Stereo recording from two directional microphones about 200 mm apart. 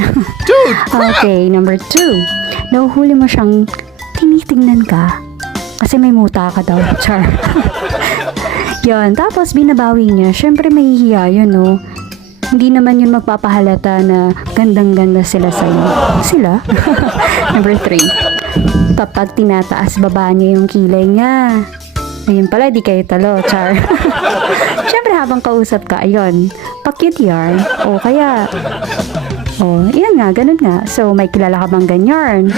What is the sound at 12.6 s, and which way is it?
A woman's voice, 45° right (ahead or behind).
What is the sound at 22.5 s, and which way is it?
A woman's voice, 45° right (ahead or behind).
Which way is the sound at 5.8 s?
45° right (ahead or behind).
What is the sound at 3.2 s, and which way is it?
Speech, 35° right (ahead or behind).